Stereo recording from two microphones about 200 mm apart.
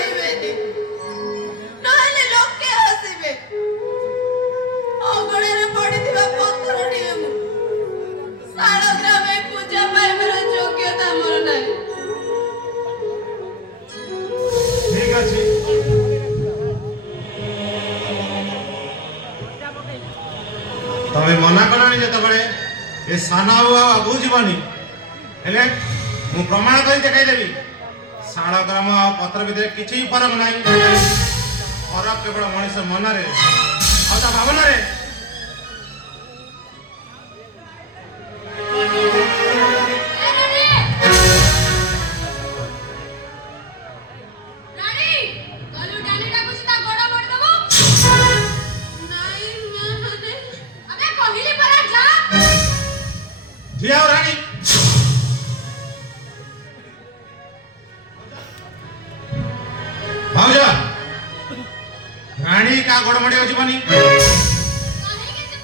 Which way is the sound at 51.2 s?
50° left (ahead or behind).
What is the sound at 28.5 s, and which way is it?
A man's voice, 50° left (ahead or behind).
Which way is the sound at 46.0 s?
50° left (ahead or behind).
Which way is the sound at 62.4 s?
50° left (ahead or behind).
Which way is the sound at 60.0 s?
50° left (ahead or behind).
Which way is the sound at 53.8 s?
50° left (ahead or behind).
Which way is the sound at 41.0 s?
55° left (ahead or behind).